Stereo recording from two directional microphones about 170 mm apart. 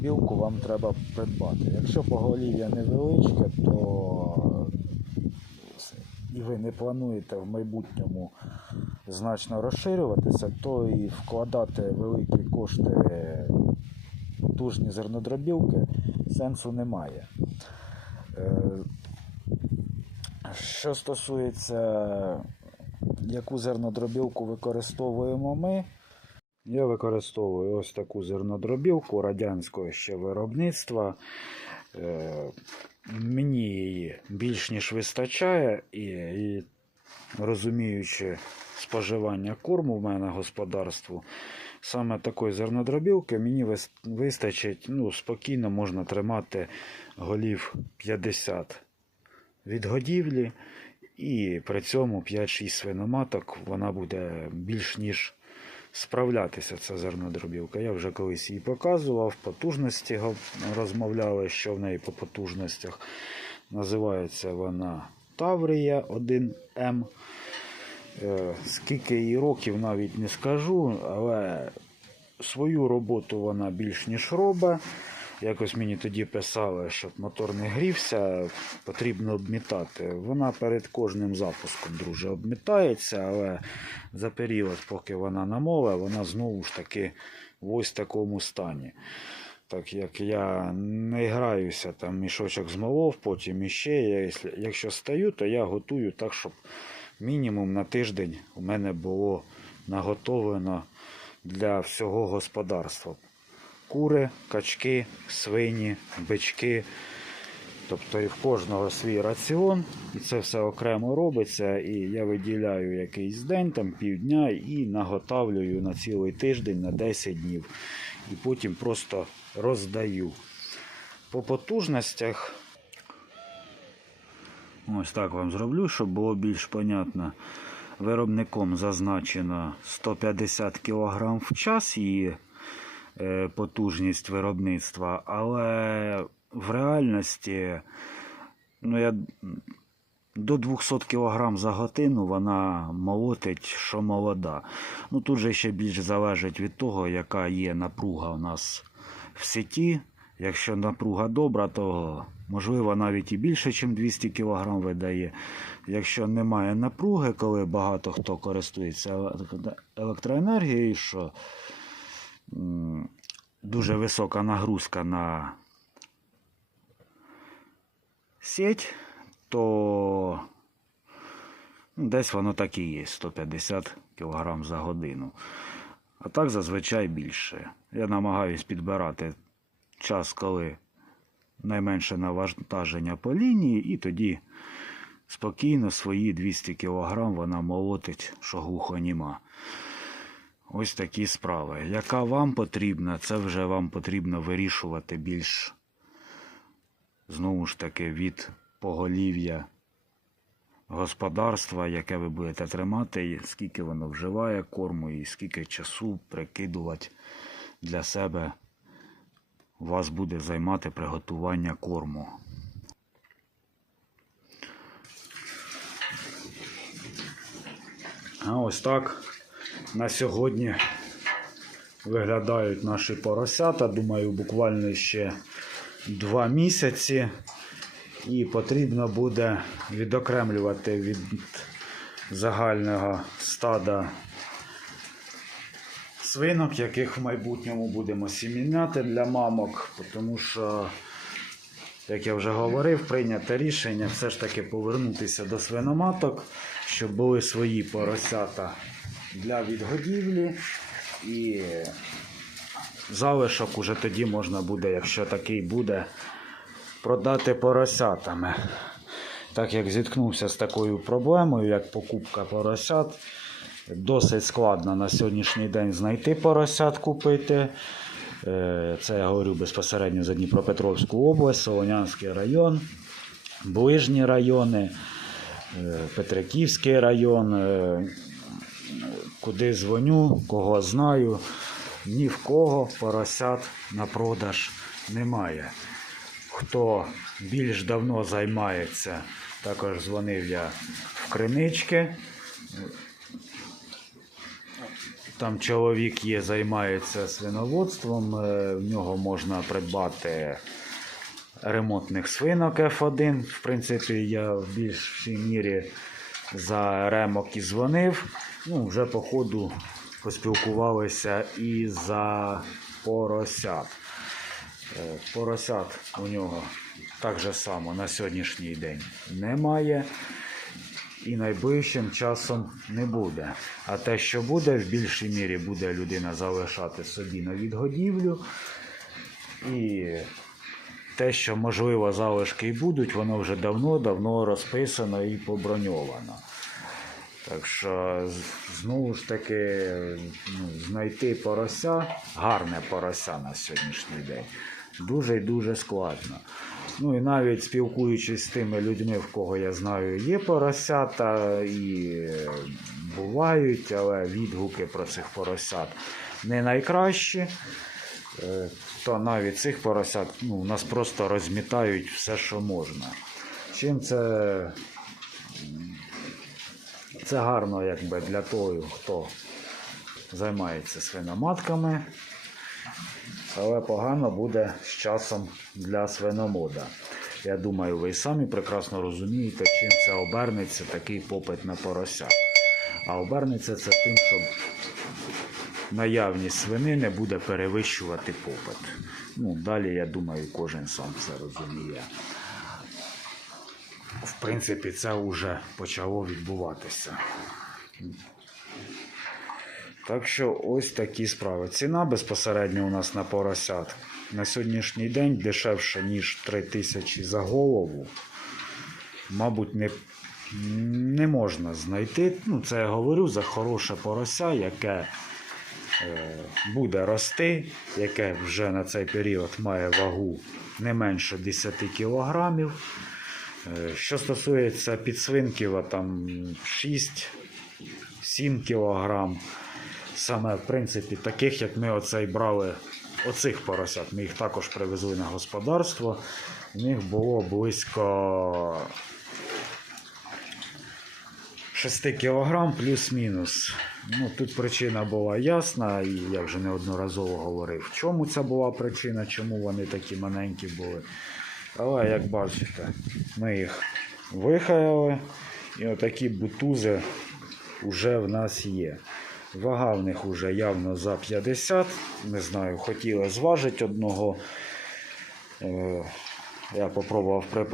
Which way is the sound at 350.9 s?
15° right (ahead or behind).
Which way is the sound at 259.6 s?
Centre (ahead or behind).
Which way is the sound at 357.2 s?
15° right (ahead or behind).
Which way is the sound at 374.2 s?
20° right (ahead or behind).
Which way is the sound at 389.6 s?
Centre (ahead or behind).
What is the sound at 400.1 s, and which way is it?
Speech, 5° left (ahead or behind).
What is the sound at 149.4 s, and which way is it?
Speech, 10° right (ahead or behind).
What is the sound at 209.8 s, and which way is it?
Speech, 15° right (ahead or behind).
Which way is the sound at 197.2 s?
10° right (ahead or behind).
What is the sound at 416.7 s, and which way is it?
Speech, centre (ahead or behind).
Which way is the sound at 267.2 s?
35° right (ahead or behind).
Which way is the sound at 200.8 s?
10° right (ahead or behind).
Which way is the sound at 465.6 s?
5° right (ahead or behind).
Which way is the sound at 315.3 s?
15° right (ahead or behind).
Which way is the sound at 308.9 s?
15° right (ahead or behind).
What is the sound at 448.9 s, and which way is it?
Speech, 20° left (ahead or behind).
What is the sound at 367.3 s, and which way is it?
Speech, 15° right (ahead or behind).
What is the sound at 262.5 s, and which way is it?
Speech, 40° right (ahead or behind).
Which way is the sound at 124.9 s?
10° right (ahead or behind).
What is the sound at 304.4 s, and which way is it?
Speech, 15° right (ahead or behind).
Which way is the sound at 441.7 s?
5° right (ahead or behind).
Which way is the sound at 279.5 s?
45° right (ahead or behind).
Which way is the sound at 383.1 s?
10° right (ahead or behind).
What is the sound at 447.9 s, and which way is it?
Speech, 10° left (ahead or behind).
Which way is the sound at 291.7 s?
10° right (ahead or behind).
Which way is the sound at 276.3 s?
30° right (ahead or behind).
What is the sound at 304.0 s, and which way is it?
Rub, 5° left (ahead or behind).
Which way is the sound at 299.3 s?
Centre (ahead or behind).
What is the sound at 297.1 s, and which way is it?
Speech, 15° right (ahead or behind).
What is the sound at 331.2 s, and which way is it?
Speech, 5° left (ahead or behind).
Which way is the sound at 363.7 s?
20° right (ahead or behind).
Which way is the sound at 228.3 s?
20° right (ahead or behind).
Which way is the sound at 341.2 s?
20° right (ahead or behind).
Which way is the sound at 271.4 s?
50° right (ahead or behind).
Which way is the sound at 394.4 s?
10° right (ahead or behind).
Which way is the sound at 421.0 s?
5° right (ahead or behind).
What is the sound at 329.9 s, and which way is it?
Speech, 15° right (ahead or behind).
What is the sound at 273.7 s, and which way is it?
Speech, 25° right (ahead or behind).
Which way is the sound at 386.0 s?
Centre (ahead or behind).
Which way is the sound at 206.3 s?
10° right (ahead or behind).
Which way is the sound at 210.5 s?
10° right (ahead or behind).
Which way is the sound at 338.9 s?
20° right (ahead or behind).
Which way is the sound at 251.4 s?
20° right (ahead or behind).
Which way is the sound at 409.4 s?
Centre (ahead or behind).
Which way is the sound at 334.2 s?
25° left (ahead or behind).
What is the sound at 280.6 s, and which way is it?
Speech, 20° right (ahead or behind).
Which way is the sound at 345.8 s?
5° right (ahead or behind).